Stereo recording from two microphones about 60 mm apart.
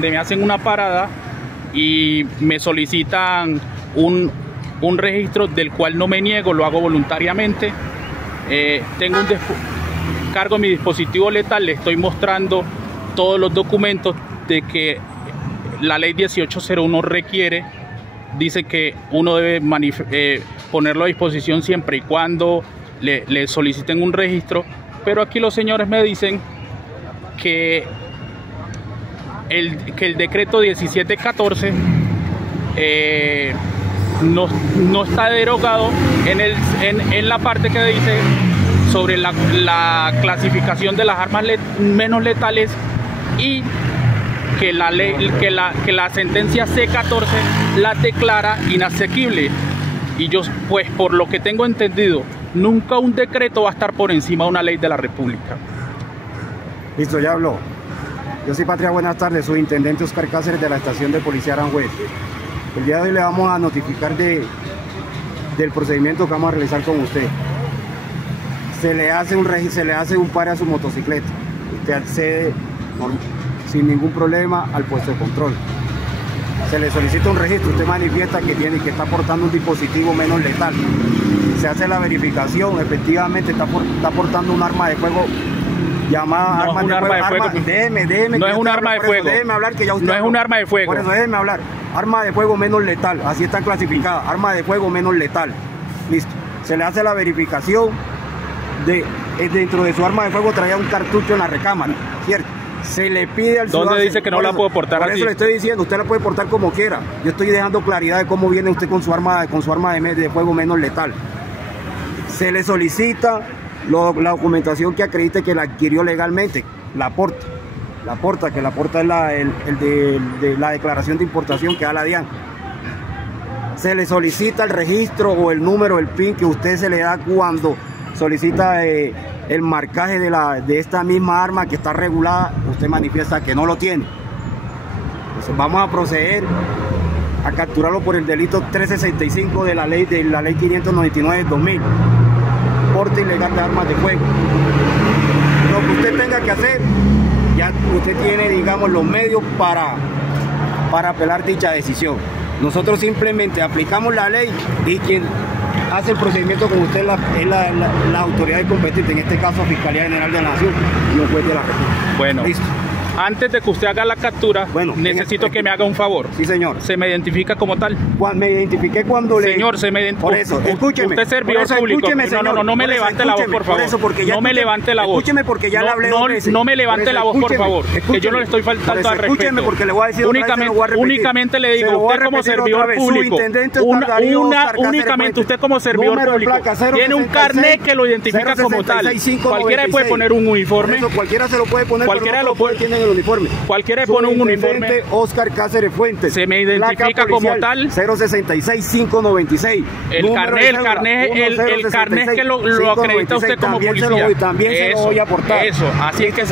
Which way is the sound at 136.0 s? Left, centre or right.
Left.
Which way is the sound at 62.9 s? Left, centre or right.
Left.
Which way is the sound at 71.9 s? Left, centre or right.
Left.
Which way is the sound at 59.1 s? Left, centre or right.
Left.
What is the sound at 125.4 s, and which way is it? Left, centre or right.
Speech, left.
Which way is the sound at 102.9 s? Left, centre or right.
Left.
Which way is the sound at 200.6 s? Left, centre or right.
Centre.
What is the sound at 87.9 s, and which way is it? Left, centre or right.
Speech, left.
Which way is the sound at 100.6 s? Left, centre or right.
Left.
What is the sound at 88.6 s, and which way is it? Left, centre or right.
A man's voice, left.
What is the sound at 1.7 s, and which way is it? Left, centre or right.
Speech, left.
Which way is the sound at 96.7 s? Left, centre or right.
Left.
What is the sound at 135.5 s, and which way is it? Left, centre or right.
Speech, left.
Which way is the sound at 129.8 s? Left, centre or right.
Left.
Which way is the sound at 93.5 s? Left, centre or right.
Left.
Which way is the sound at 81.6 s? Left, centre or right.
Left.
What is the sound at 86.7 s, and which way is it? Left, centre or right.
Speech, left.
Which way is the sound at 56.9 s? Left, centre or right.
Left.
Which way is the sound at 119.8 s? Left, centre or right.
Left.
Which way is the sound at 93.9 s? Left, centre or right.
Left.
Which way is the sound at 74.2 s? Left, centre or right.
Left.